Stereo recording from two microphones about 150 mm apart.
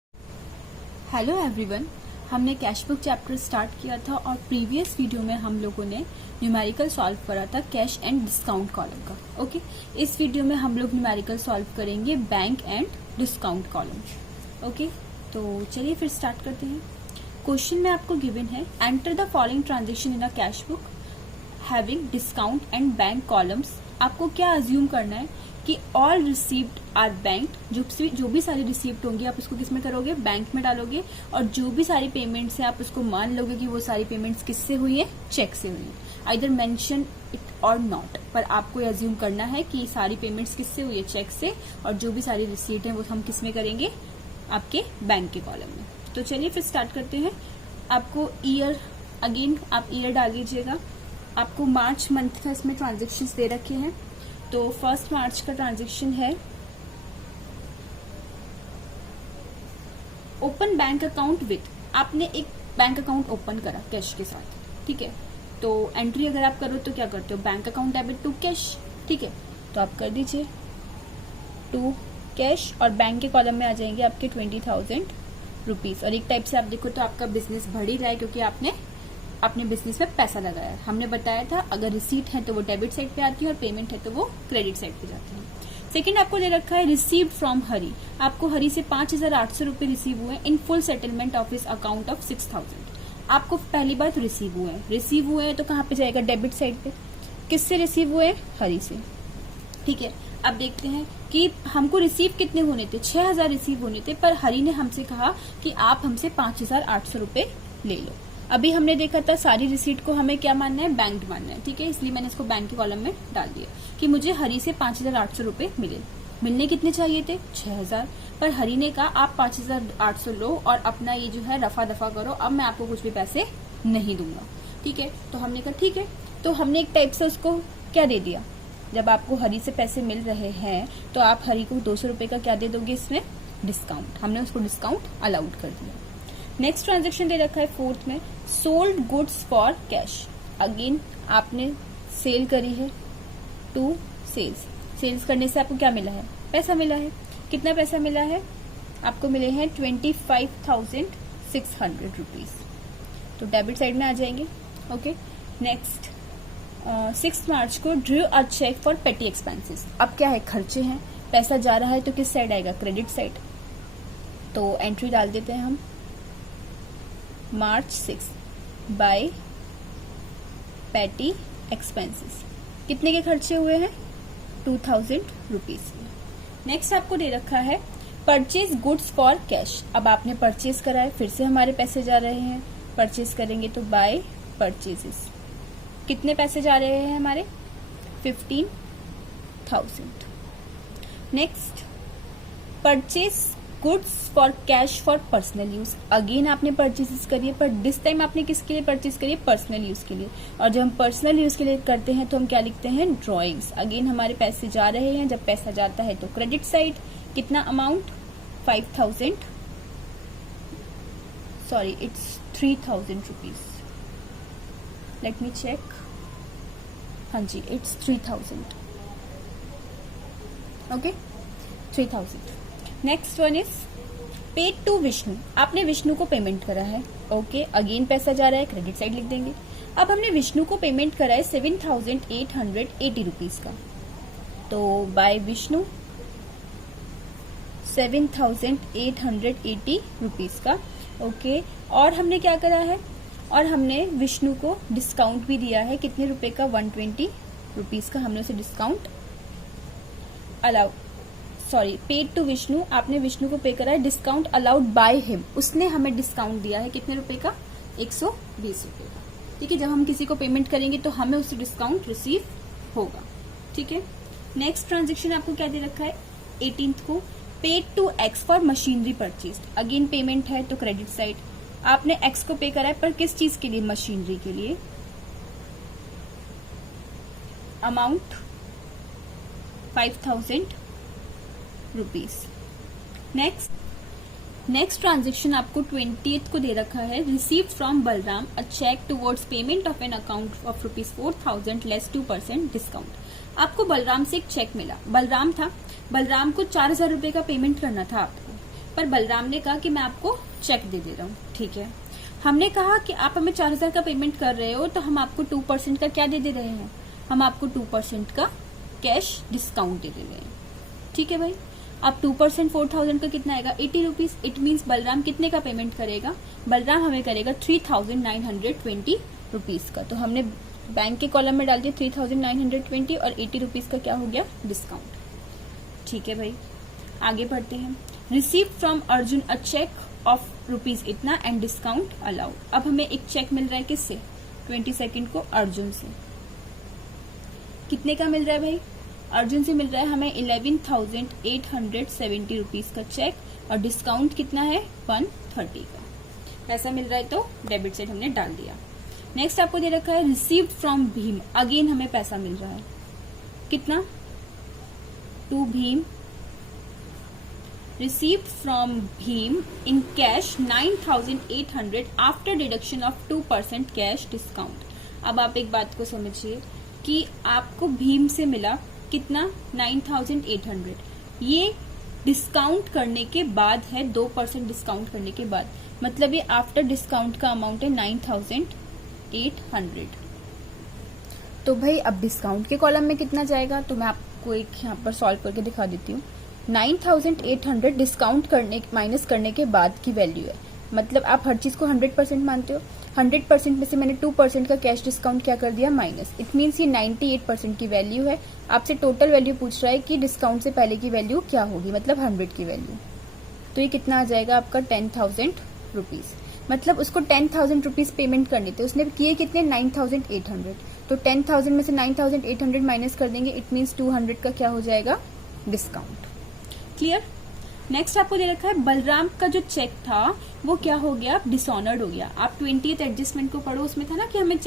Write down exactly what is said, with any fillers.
Hello everyone, हमने cash book chapter start किया था और प्रीवियस वीडियो में हम लोगों ने न्यूमेरिकल सॉल्व करा था कैश एंड डिस्काउंट कॉलम का। ओके, इस वीडियो में हम लोग न्यूमेरिकल सॉल्व करेंगे bank and discount column. Okay, तो चलिए फिर स्टार्ट करते हैं। क्वेश्चन में आपको गिवन है, enter the following transaction in a cash book having discount and bank columns. आपको क्या अज्यूम करना है कि ऑल रिसीव्ड आर बैंक, जो जो भी सारी रिसीव्ड होंगी आप उसको किस में करोगे, बैंक में डालोगे, और जो भी सारी पेमेंट्स हैं आप उसको मान लोगे कि वो सारी पेमेंट्स किससे हुई है, चेक से हुई है। आइदर मेंशन इट और नॉट, पर आपको अज्यूम करना है कि सारी पेमेंट्स किससे हुई है, चेक से, और जो भी सारी रिसीट है वो हम किस में करेंगे, आपके बैंक के कॉलम में। तो चलिए फिर स्टार्ट करते हैं। आपको ईयर, अगेन आप ईयर डाल दीजिएगा। आपको मार्च मंथ का इसमें ट्रांजेक्शन दे रखे हैं। तो फर्स्ट मार्च का ट्रांजेक्शन है, ओपन बैंक अकाउंट विथ, आपने एक बैंक अकाउंट ओपन करा कैश के साथ, ठीक है। तो एंट्री अगर आप करो तो क्या करते हो, bank account debit to cash, ठीक है। तो आप कर दीजिए टू कैश, और बैंक के कॉलम में आ जाएंगे आपके ट्वेंटी थाउजेंड रुपीज। और एक टाइप से आप देखो तो आपका बिजनेस बढ़ ही रहा है, क्योंकि आपने अपने बिजनेस में पैसा लगाया। हमने बताया था अगर रिसीट है तो वो डेबिट साइड पे आती है और पेमेंट है तो वो क्रेडिट साइड पे जाती है। सेकंड आपको दे रखा है, रिसीव्ड फ्रॉम हरी। आपको हरी से पांच हजार आठ सौ रुपए रिसीव हुए in full settlement of his account of six thousand. आपको पहली बार तो रिसीव हुए हैं, रिसीव हुए हैं तो कहाँ पे जाएगा, डेबिट साइड पे। किससे रिसीव हुए, हरी से, ठीक है। अब देखते हैं कि हमको रिसीव कितने होने थे, छह हजार रिसीव होने थे, पर हरी ने हमसे कहा कि आप हमसे पांच हजार आठ सौ रुपए ले लो। अभी हमने देखा था सारी रिसीट को हमें क्या मानना है, बैंक मानना है, ठीक है। इसलिए मैंने इसको बैंक के कॉलम में डाल दिया कि मुझे हरी से पांच हजार आठ सौ रुपए मिले। मिलने कितने चाहिए थे, छह हजार, पर हरी ने कहा आप पांच हजार आठ सौ लो और अपना ये जो है रफा दफा करो, अब मैं आपको कुछ भी पैसे नहीं दूंगा, ठीक है। तो हमने कहा ठीक है। तो हमने एक टाइप से उसको क्या दे दिया, जब आपको हरी से पैसे मिल रहे हैं तो आप हरी को दो सौ रुपए का क्या दे दोगे, इसमें डिस्काउंट। हमने उसको डिस्काउंट अलाउड कर दिया। नेक्स्ट ट्रांजेक्शन दे रखा है फोर्थ में, sold goods for cash. Again आपने सेल करी है टू सेल्स। सेल्स करने से आपको क्या मिला है, पैसा मिला है। कितना पैसा मिला है, आपको मिले हैं twenty five thousand six hundred rupees. तो डेबिट साइड में आ जाएंगे। ओके, नेक्स्ट सिक्स मार्च को ड्रू अ चेक फॉर पेटी एक्सपेंसेस। अब क्या है, खर्चे हैं, पैसा जा रहा है तो किस साइड आएगा, क्रेडिट साइड। तो एंट्री डाल देते हैं हम, मार्च सिक्स बाय पेटी एक्सपेंसेस। कितने के खर्चे हुए हैं, टू थाउजेंड रुपीज। नेक्स्ट आपको दे रखा है, परचेज गुड्स फॉर कैश। अब आपने परचेज करा है, फिर से हमारे पैसे जा रहे हैं, परचेज करेंगे तो बाय परचेजेस। कितने पैसे जा रहे हैं हमारे, fifteen thousand. Next purchase goods for cash for personal use. Again आपने परचेजेस करी है, पर दिस टाइम आपने किसके लिए परचेज करी है, पर्सनल यूज के लिए। और जब हम पर्सनल यूज के लिए करते हैं तो हम क्या लिखते हैं, ड्रॉइंग्स। अगेन हमारे पैसे जा रहे हैं, जब पैसा जाता है तो क्रेडिट साइड। कितना amount, five thousand, sorry it's three thousand rupees. Let me check, हाँ जी it's three thousand. Okay three thousand. Next one is paid to Vishnu. आपने विष्णु को पेमेंट करा है. ओके okay, अगेन पैसा जा रहा है, क्रेडिट साइड लिख देंगे. अब हमने विष्णु को पेमेंट करा है seven thousand eight hundred eighty rupees का. तो bye Vishnu seven thousand eight hundred eighty rupees का. ओके okay, और हमने क्या करा है, और हमने विष्णु को डिस्काउंट भी दिया है. कितने रुपए का, वन ट्वेंटी रुपीज का हमने उसे discount allow sorry paid to Vishnu. आपने विष्णु को पे करा है, डिस्काउंट अलाउड बाय हिम. उसने हमें डिस्काउंट दिया है कितने रुपए का, एक सौ बीस रुपए का. ठीक है, जब हम किसी को पेमेंट करेंगे तो हमें उससे डिस्काउंट रिसीव होगा. ठीक है. नेक्स्ट ट्रांजेक्शन आपको क्या दे रखा है, एटीन्थ को paid to x for machinery purchase. Again payment है तो क्रेडिट साइड. आपने एक्स को पे करा है, पर किस चीज के लिए, मशीनरी के लिए. Amount five thousand rupees. Next next transaction आपको ट्वेंटियथ को दे रखा है, received from Balram a check towards payment of an account of rupees four thousand less two percent discount. आपको बलराम से एक चेक मिला. बलराम था, बलराम को चार हजार रुपए का पेमेंट करना था आपको, पर बलराम ने कहा कि मैं आपको चेक दे दे रहा हूँ. ठीक है, हमने कहा कि आप हमें चार हजार का पेमेंट कर रहे हो तो हम आपको टू परसेंट का क्या दे दे रहे हैं, हम आपको टू परसेंट का कैश डिस्काउंट दे दे रहे हैं. ठीक है भाई. अब टू परसेंट फोर थाउजेंड का कितना आएगा, eighty rupees. It means Balram कितने का पेमेंट करेगा, बलराम हमें करेगा three thousand nine hundred twenty rupees का. तो हमने बैंक के कॉलम में डाल दिया three thousand nine hundred twenty और एटी रुपीज का क्या हो गया, डिस्काउंट. ठीक है भाई, आगे बढ़ते हैं. Receive from Arjun a check of rupees इतना एंड डिस्काउंट अलाउड. अब हमें एक चेक मिल रहा है किससे, ट्वेंटी सेकेंड को अर्जुन से. कितने का मिल रहा है भाई, अर्जुन से मिल रहा है हमें eleven thousand eight hundred seventy rupees का चेक और डिस्काउंट कितना है, वन थर्टी का. पैसा मिल रहा है तो डेबिट साइड हमने डाल दिया. नेक्स्ट आपको दे रखा है रिसीव्ड फ्रॉम भीम. अगेन हमें पैसा मिल रहा है कितना, to Bhim. Received from Bhim in cash nine thousand eight hundred after deduction of two percent cash discount. अब आप एक बात को समझिए कि आपको भीम से मिला कितना, नाइन थाउजेंड एट हंड्रेड. ये डिस्काउंट करने के बाद है, दो परसेंट डिस्काउंट करने के बाद, मतलब ये आफ्टर डिस्काउंट का अमाउंट है नाइन थाउजेंड एट हंड्रेड. तो भाई अब डिस्काउंट के कॉलम में कितना जाएगा, तो मैं आपको एक यहाँ पर सॉल्व करके दिखा देती हूँ. Nine thousand eight hundred discount करने माइनस करने के बाद की वैल्यू है. मतलब आप हर चीज को हंड्रेड परसेंट मानते हो, हंड्रेड परसेंट में से मैंने टू परसेंट का कैश डिस्काउंट क्या कर दिया, माइनस. इट मीन्स ये नाइन्टी एट परसेंट की वैल्यू है. आपसे टोटल वैल्यू पूछ रहा है कि डिस्काउंट से पहले की वैल्यू क्या होगी, मतलब हंड्रेड की वैल्यू. तो ये कितना आ जाएगा आपका, टेन थाउजेंड रुपीज. मतलब उसको टेन थाउजेंड रुपीज पेमेंट करने थे, उसने किए कितने, नाइन थाउजेंड एट हंड्रेड. तो टेन थाउजेंड में से nine thousand eight hundred minus कर देंगे. इट मीन्स टू हंड्रेड का क्या हो जाएगा, डिस्काउंट. क्लियर. नेक्स्ट आपको दे रखा है बलराम का जो चेक था वो क्या हो गया, डिसऑनर्ड हो गया. आप ट्वेंटियथ एडजस्टमेंट को पढ़ो, उसमें था ना कि हमें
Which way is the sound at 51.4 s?
40° right (ahead or behind).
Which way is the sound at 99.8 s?
35° right (ahead or behind).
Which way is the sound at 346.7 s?
35° right (ahead or behind).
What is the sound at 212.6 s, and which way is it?
Speech, 55° right (ahead or behind).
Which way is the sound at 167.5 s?
45° right (ahead or behind).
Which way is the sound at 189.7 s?
50° right (ahead or behind).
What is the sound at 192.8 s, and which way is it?
A woman's voice, 45° right (ahead or behind).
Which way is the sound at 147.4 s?
50° right (ahead or behind).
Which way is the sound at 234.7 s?
45° right (ahead or behind).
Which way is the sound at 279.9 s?
55° right (ahead or behind).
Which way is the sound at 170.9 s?
45° right (ahead or behind).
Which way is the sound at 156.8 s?
50° right (ahead or behind).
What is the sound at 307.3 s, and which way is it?
A woman's voice, 35° right (ahead or behind).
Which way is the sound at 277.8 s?
50° right (ahead or behind).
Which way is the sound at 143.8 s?
40° right (ahead or behind).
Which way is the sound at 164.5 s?
50° right (ahead or behind).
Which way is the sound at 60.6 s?
40° right (ahead or behind).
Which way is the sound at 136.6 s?
45° right (ahead or behind).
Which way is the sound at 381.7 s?
20° right (ahead or behind).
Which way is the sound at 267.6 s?
45° right (ahead or behind).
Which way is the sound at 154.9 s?
30° right (ahead or behind).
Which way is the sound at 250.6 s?
40° right (ahead or behind).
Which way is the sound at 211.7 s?
50° right (ahead or behind).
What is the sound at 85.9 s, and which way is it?
A woman's voice, 40° right (ahead or behind).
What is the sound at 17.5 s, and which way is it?
A woman's voice, 45° right (ahead or behind).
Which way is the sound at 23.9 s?
35° right (ahead or behind).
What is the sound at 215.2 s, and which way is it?
Speech, 55° right (ahead or behind).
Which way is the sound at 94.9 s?
35° right (ahead or behind).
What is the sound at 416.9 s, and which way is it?
A woman's voice, 40° right (ahead or behind).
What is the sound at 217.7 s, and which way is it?
A woman's voice, 30° right (ahead or behind).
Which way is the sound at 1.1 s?
25° right (ahead or behind).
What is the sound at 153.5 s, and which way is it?
A woman's voice, 50° right (ahead or behind).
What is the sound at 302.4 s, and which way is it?
Speech, 35° right (ahead or behind).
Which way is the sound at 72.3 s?
40° right (ahead or behind).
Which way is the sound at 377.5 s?
45° right (ahead or behind).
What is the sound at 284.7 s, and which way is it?
Speech, 35° right (ahead or behind).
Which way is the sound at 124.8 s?
30° right (ahead or behind).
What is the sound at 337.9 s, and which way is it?
A woman's voice, 50° right (ahead or behind).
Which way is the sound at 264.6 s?
45° right (ahead or behind).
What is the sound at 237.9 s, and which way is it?
A woman's voice, 45° right (ahead or behind).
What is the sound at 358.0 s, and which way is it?
A woman's voice, 45° right (ahead or behind).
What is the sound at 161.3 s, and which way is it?
A woman's voice, 35° right (ahead or behind).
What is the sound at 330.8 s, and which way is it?
A woman's voice, 45° right (ahead or behind).